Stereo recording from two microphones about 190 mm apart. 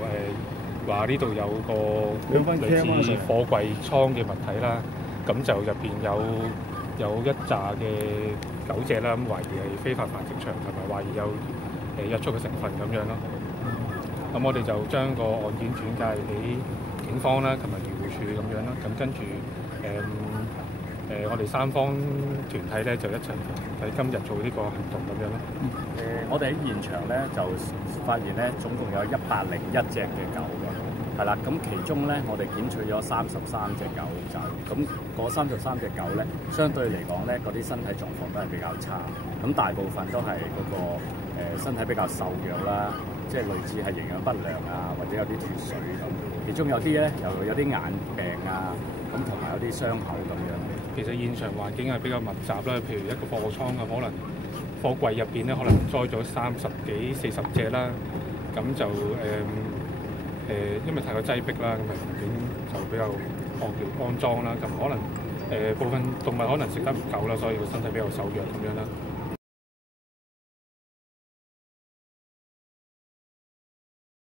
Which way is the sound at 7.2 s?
5° right (ahead or behind).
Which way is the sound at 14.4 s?
Centre (ahead or behind).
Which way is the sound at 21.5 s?
Centre (ahead or behind).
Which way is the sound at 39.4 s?
20° right (ahead or behind).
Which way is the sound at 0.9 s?
5° right (ahead or behind).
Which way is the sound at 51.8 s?
Centre (ahead or behind).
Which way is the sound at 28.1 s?
15° right (ahead or behind).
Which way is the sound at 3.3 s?
5° right (ahead or behind).